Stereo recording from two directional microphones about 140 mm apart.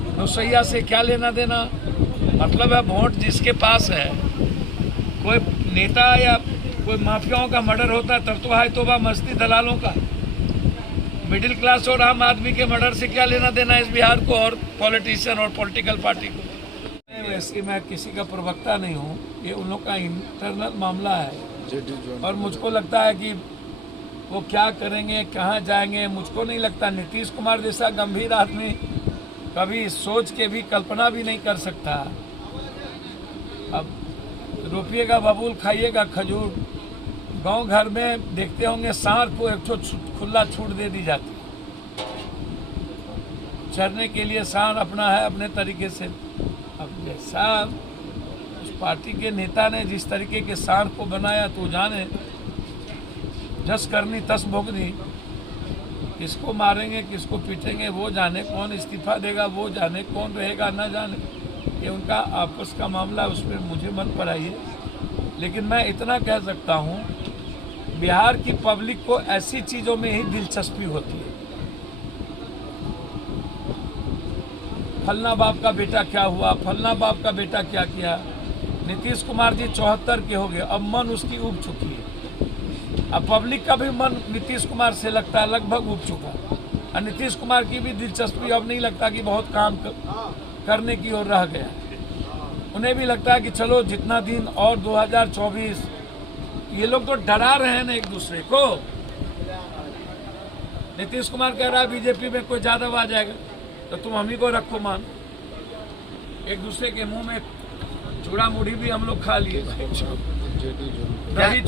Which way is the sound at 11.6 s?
20° left (ahead or behind).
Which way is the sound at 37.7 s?
25° left (ahead or behind).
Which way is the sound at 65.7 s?
25° left (ahead or behind).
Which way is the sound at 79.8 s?
30° left (ahead or behind).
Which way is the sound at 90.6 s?
30° left (ahead or behind).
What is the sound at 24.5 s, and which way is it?
Speech, 30° left (ahead or behind).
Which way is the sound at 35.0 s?
25° left (ahead or behind).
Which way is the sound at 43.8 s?
25° left (ahead or behind).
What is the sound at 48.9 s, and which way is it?
Speech, 25° left (ahead or behind).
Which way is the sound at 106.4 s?
35° left (ahead or behind).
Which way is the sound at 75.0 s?
30° left (ahead or behind).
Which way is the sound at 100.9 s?
25° left (ahead or behind).